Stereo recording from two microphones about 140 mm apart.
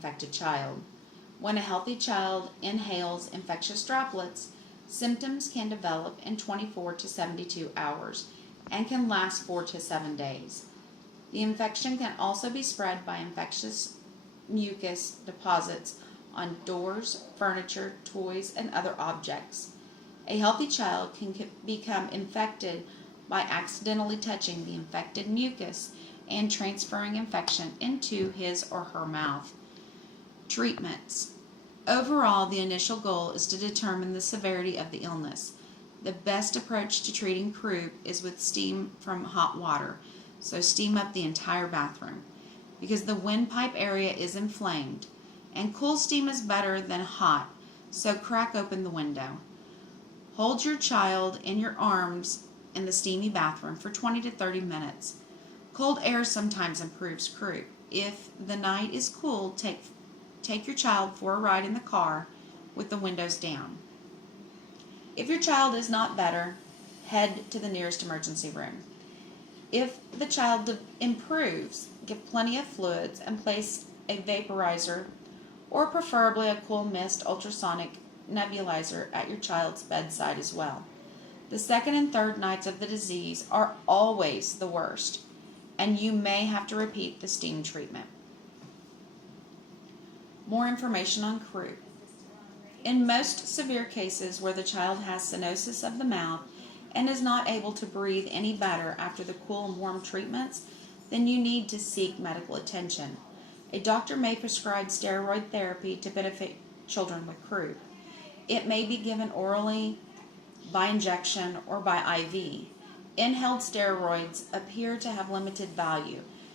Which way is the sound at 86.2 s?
50° left (ahead or behind).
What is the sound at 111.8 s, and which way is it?
A woman's voice, 50° left (ahead or behind).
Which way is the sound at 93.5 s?
55° left (ahead or behind).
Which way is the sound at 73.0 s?
55° left (ahead or behind).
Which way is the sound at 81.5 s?
50° left (ahead or behind).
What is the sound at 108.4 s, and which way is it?
A woman's voice, 50° left (ahead or behind).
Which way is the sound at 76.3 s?
55° left (ahead or behind).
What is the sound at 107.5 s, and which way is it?
Speech, 30° left (ahead or behind).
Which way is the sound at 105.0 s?
50° left (ahead or behind).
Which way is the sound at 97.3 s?
55° left (ahead or behind).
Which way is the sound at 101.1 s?
55° left (ahead or behind).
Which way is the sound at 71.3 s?
55° left (ahead or behind).